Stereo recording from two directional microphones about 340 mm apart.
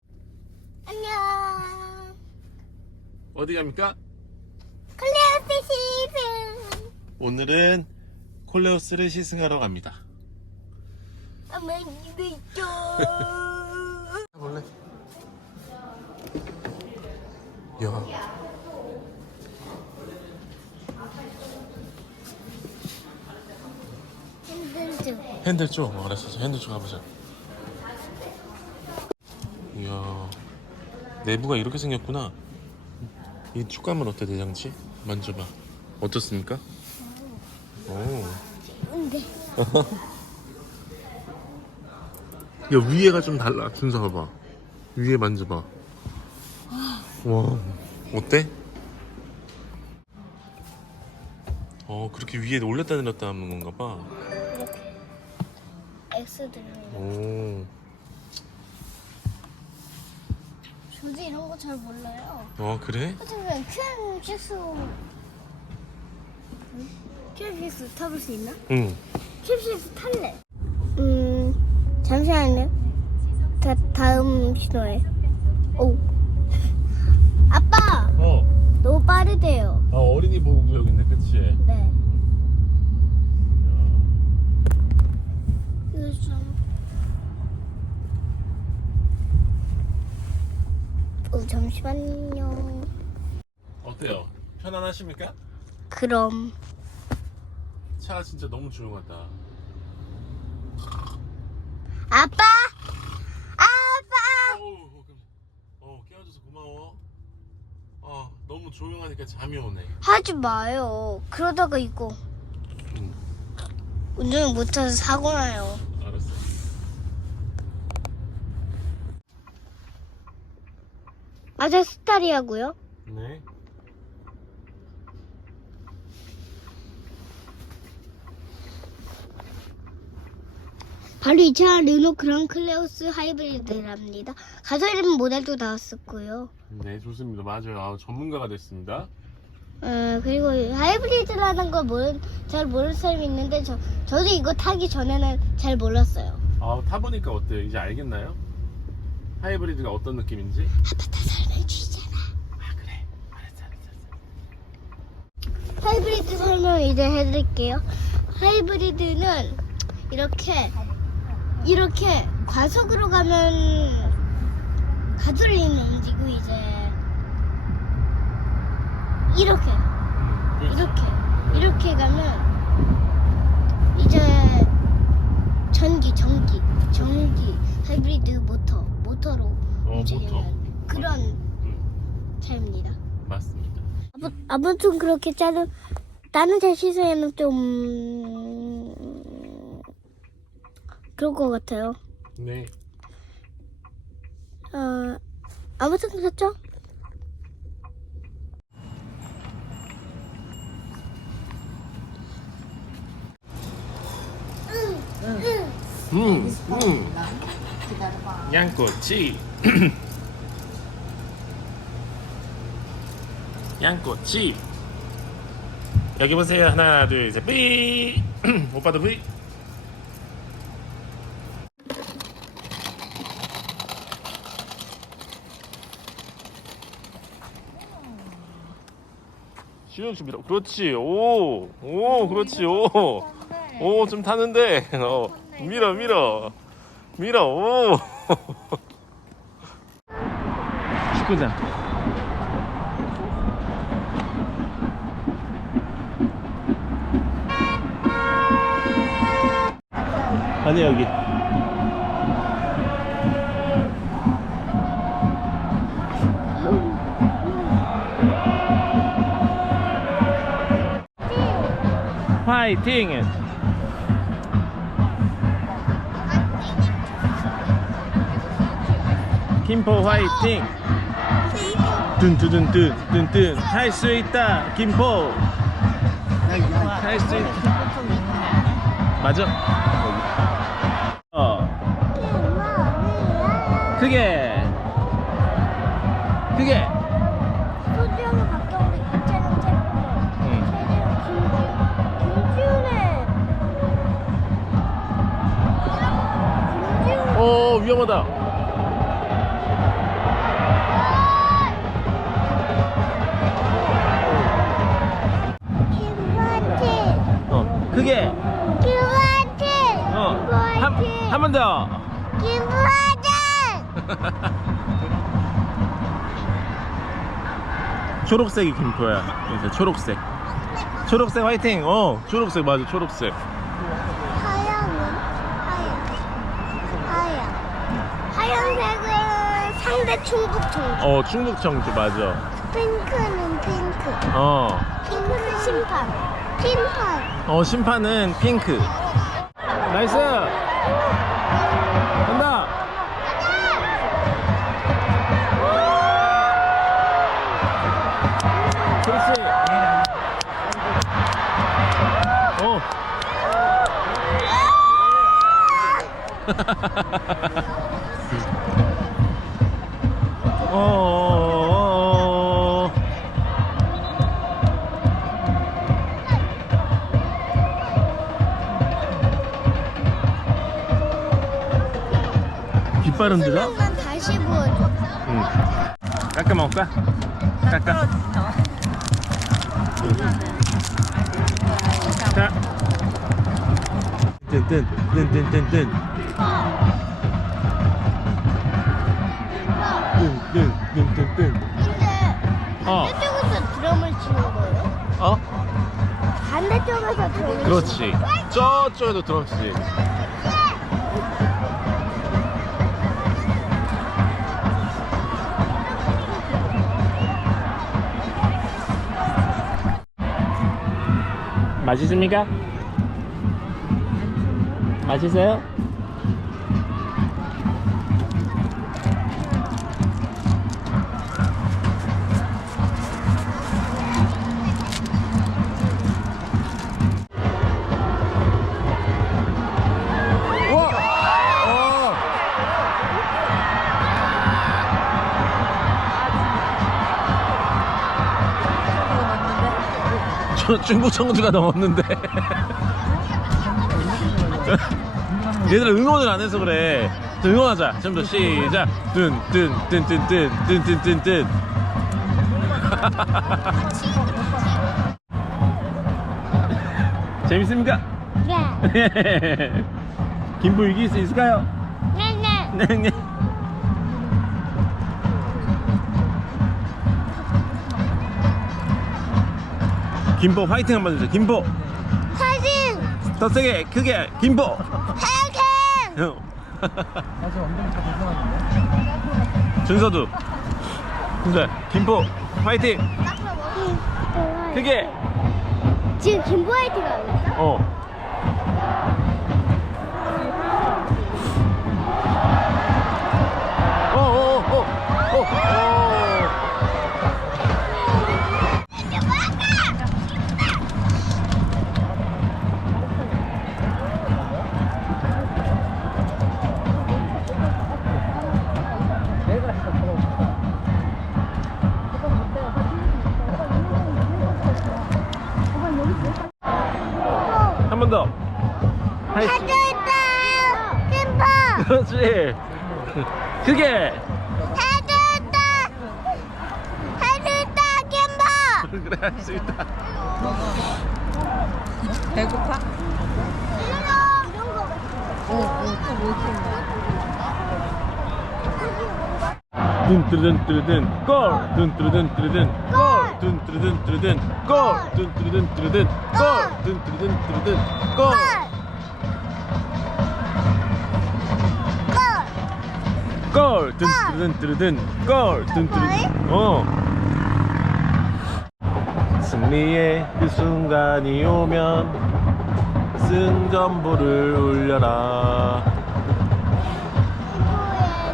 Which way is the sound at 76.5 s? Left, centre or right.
Centre.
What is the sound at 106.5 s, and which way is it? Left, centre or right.
Vehicle, left.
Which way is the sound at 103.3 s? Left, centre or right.
Centre.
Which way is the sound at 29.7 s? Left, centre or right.
Centre.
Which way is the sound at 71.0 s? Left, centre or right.
Centre.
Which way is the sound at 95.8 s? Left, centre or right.
Centre.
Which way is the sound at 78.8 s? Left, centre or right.
Centre.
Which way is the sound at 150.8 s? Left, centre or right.
Centre.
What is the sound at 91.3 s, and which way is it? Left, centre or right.
A woman's voice, centre.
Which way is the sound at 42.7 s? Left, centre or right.
Centre.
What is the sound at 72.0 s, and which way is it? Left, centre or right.
A woman's voice, centre.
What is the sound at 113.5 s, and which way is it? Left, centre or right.
Speech, centre.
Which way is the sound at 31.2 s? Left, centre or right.
Centre.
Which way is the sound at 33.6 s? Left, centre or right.
Centre.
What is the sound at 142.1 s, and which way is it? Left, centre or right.
A woman's voice, centre.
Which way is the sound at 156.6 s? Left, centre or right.
Centre.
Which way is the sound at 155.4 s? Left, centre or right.
Centre.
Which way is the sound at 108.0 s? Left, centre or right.
Left.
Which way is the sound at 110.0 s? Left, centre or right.
Centre.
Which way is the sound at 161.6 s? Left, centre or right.
Centre.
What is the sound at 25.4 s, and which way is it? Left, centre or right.
Speech, centre.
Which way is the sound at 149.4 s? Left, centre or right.
Centre.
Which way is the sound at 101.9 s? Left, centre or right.
Centre.